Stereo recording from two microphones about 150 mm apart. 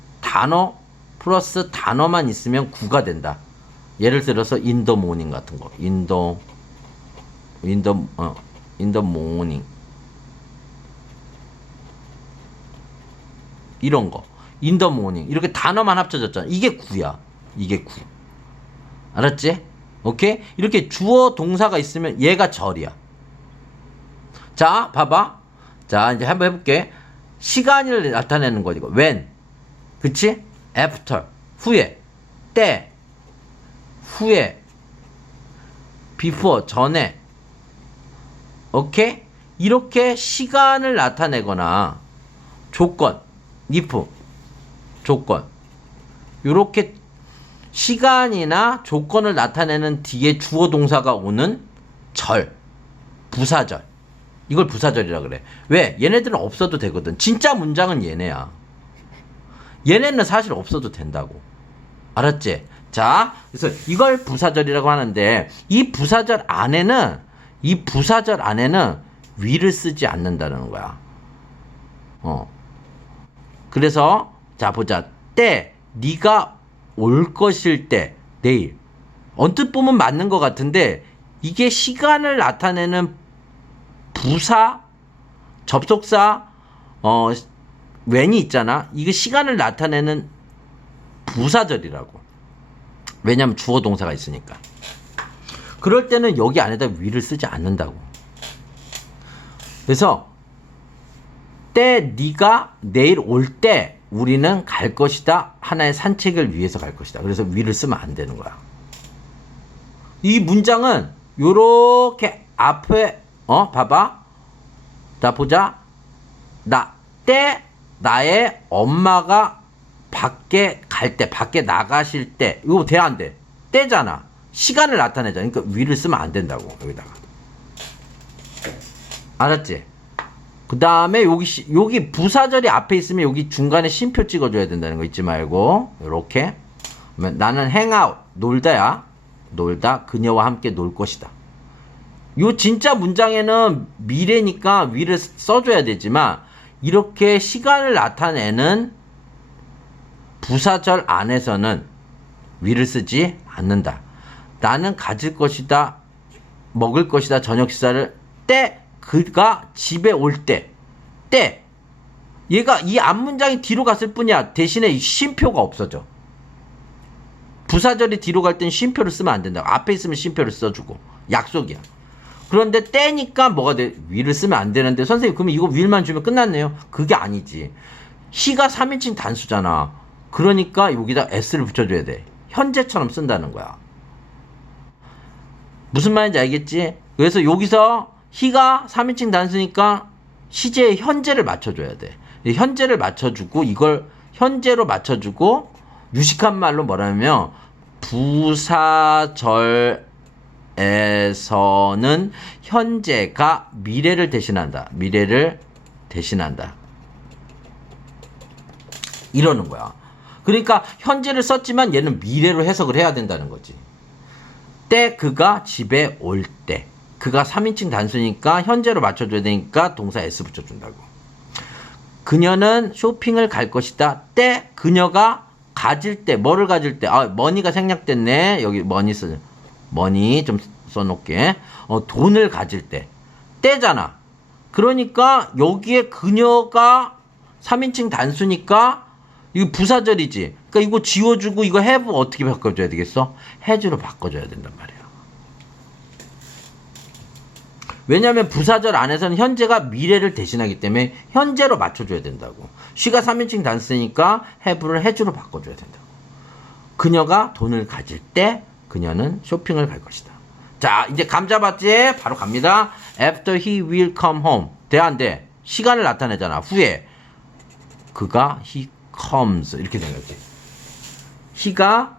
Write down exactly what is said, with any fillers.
단어 플러스 단어만 있으면 구가 된다. 예를 들어서 in the morning 같은 거. in the in the 어, in the morning 이런 거. in the morning 이렇게 단어만 합쳐졌잖아. 이게 구야. 이게 구. 알았지? 오케이? 이렇게 주어 동사가 있으면 얘가 절이야. 자, 봐봐. 자, 이제 한번 해볼게. 시간을 나타내는 거지. when. 그치? after. 후에. 때. 후에. before. 전에. 오케이? 이렇게 시간을 나타내거나 조건. if. 조건. 요렇게 시간이나 조건을 나타내는 뒤에 주어 동사가 오는 절. 부사절. 이걸 부사절이라 그래. 왜? 얘네들은 없어도 되거든. 진짜 문장은 얘네야. 얘네는 사실 없어도 된다고. 알았지? 자, 그래서 이걸 부사절이라고 하는데 이 부사절 안에는 이 부사절 안에는 위를 쓰지 않는다는 거야. 어. 그래서 자 보자. 때 네가 올 것일 때 내일. 언뜻 보면 맞는 것 같은데 이게 시간을 나타내는 부사, 접속사, 어, when이 있잖아. 이게 시간을 나타내는 부사절이라고. 왜냐면 주어 동사가 있으니까. 그럴 때는 여기 안에다 위를 쓰지 않는다고. 그래서 때 네가 내일 올 때 우리는 갈 것이다. 하나의 산책을 위해서 갈 것이다. 그래서 위를 쓰면 안 되는 거야. 이 문장은 요렇게 앞에 어 봐봐. 자 보자. 나 때 나의 엄마가 밖에 갈 때, 밖에 나가실 때. 이거 돼 안 돼? 때잖아. 시간을 나타내잖아. 그러니까 위를 쓰면 안 된다고. 여기다가. 알았지? 그 다음에 여기 시, 여기 부사절이 앞에 있으면 여기 중간에 쉼표 찍어줘야 된다는 거 잊지 말고. 요렇게. 나는 행아웃 놀다야. 놀다 그녀와 함께 놀 것이다. 요 진짜 문장에는 미래니까 위를 써줘야 되지만 이렇게 시간을 나타내는 부사절 안에서는 위를 쓰지 않는다. 나는 가질 것이다. 먹을 것이다. 저녁 식사를 때 그가 집에 올 때. 때. 얘가 이 앞문장이 뒤로 갔을 뿐이야. 대신에 쉼표가 없어져. 부사절이 뒤로 갈 땐 쉼표를 쓰면 안 된다고. 앞에 있으면 쉼표를 써주고. 약속이야. 그런데 때니까 뭐가 돼? 위를 쓰면 안 되는데 선생님 그러면 이거 위만 주면 끝났네요. 그게 아니지. 시가 삼 인칭 단수잖아. 그러니까 여기다 s를 붙여줘야 돼. 현재처럼 쓴다는 거야. 무슨 말인지 알겠지? 그래서 여기서 희가 삼 인칭 단수니까 시제의 현재를 맞춰줘야 돼. 현재를 맞춰주고 이걸 현재로 맞춰주고 유식한 말로 뭐라면 부사절에서는 현재가 미래를 대신한다. 미래를 대신한다. 이러는 거야. 그러니까 현재를 썼지만 얘는 미래로 해석을 해야 된다는 거지. 때 그가 집에 올 때. 그가 삼 인칭 단수니까 현재로 맞춰줘야 되니까 동사 S 붙여준다고. 그녀는 쇼핑을 갈 것이다. 때 그녀가 가질 때. 뭐를 가질 때? 아, 머니가 생략됐네. 여기 머니 쓰 머니 좀 써놓게. 어, 돈을 가질 때. 때잖아. 그러니까 여기에 그녀가 삼 인칭 단수니까 이거 부사절이지. 그러니까 이거 지워주고 이거 have 어떻게 바꿔줘야 되겠어? has로 바꿔줘야 된단 말이야. 왜냐하면 부사절 안에서는 현재가 미래를 대신하기 때문에 현재로 맞춰줘야 된다고. she가 삼 인칭 단수니까 have를 has로 바꿔줘야 된다고. 그녀가 돈을 가질 때 그녀는 쇼핑을 갈 것이다. 자, 이제 감 잡았지? 바로 갑니다. After he will come home. 돼, 안 돼? 시간을 나타내잖아. 후에. 그가 he comes. 이렇게 된 거지. he가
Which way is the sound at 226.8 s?
5° left (ahead or behind).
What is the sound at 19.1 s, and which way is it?
Speech, centre (ahead or behind).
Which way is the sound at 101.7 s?
15° left (ahead or behind).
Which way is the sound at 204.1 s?
10° left (ahead or behind).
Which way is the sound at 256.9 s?
20° left (ahead or behind).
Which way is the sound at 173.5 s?
10° left (ahead or behind).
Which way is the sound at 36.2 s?
10° left (ahead or behind).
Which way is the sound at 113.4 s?
15° left (ahead or behind).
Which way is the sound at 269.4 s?
10° left (ahead or behind).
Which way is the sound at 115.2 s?
10° left (ahead or behind).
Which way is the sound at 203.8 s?
10° left (ahead or behind).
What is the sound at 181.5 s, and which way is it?
Speech, 10° left (ahead or behind).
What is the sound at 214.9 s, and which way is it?
Speech, 10° left (ahead or behind).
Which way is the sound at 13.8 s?
Centre (ahead or behind).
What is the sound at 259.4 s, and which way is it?
Speech, 5° left (ahead or behind).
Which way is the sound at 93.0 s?
5° left (ahead or behind).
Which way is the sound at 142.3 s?
10° left (ahead or behind).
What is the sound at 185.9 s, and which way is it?
Speech, 5° left (ahead or behind).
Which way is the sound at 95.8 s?
15° left (ahead or behind).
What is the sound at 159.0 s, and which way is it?
Speech, 10° left (ahead or behind).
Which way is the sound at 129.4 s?
20° left (ahead or behind).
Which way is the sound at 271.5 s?
15° left (ahead or behind).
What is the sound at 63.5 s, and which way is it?
Speech, 15° left (ahead or behind).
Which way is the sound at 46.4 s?
5° left (ahead or behind).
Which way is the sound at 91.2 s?
Centre (ahead or behind).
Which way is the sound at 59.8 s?
5° left (ahead or behind).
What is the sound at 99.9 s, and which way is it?
Speech, 20° left (ahead or behind).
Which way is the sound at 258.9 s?
15° left (ahead or behind).